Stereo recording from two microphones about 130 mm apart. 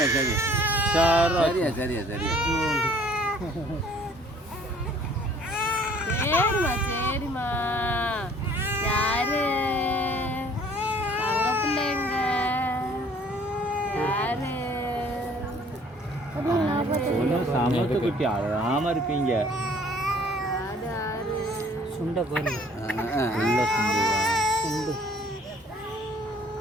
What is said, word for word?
சரியா சரியா சரியா சரிம்மா சரிம்மா யாரு தங்க பிள்ளைங்க யாரு சமத்துக்குட்டி அழகாம இருப்பீங்க சுண்ட பாருங்க சுண்டு சுண்டு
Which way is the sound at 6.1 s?
20° left (ahead or behind).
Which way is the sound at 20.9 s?
20° left (ahead or behind).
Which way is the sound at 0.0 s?
20° right (ahead or behind).